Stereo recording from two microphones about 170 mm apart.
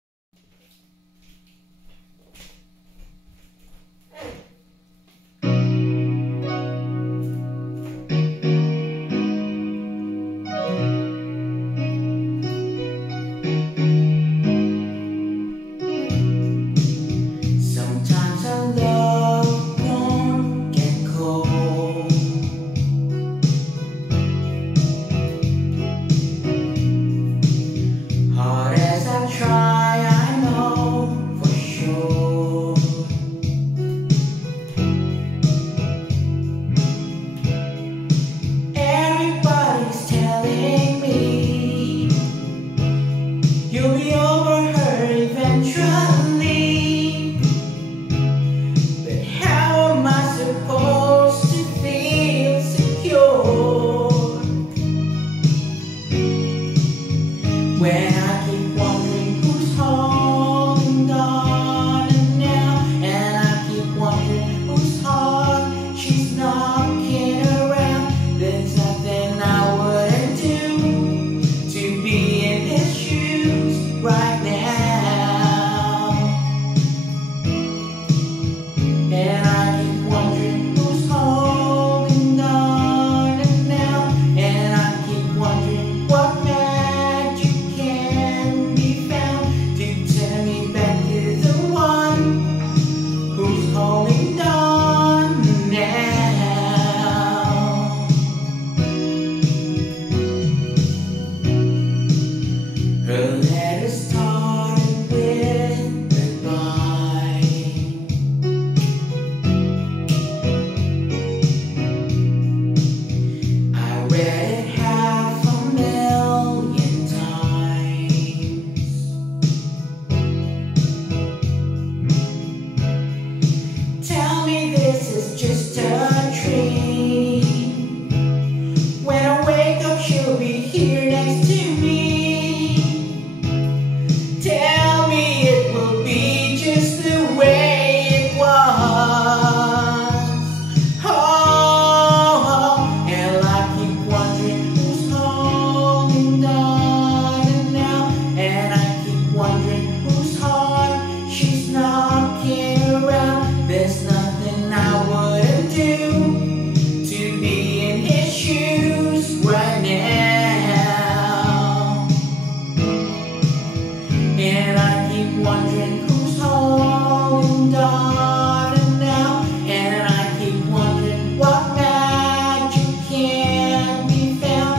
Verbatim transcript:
When I keep wondering who's holding on and now, and I keep wondering whose heart she's knocking around, there's nothing I wouldn't do to be in his shoes right now. And I keep wondering who's holding on and now, and I keep wondering what holding on now. Her letter started with goodbye. I read it half a million times. Tell me this is just a dream. When I wake up, she'll be here next to me. Tell me it will be just the way it was. Oh, oh. And I keep wondering who's holding on and now, and I keep wondering whose heart she's knocking around. There's nothing I wouldn't do to be in his shoes right now. And I keep wondering who's holding on and now, and I keep wondering what magic can be found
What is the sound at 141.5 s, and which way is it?
Music, centre (ahead or behind).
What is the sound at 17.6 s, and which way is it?
Music, centre (ahead or behind).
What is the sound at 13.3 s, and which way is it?
Keyboard, 15° left (ahead or behind).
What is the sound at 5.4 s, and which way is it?
Music, 15° left (ahead or behind).